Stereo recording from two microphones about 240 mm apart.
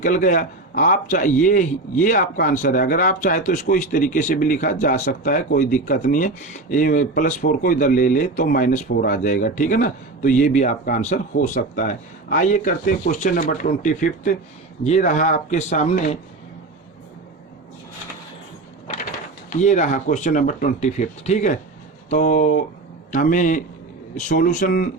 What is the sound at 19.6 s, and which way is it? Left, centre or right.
Speech, left.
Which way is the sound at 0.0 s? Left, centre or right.
Left.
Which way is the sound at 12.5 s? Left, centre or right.
Left.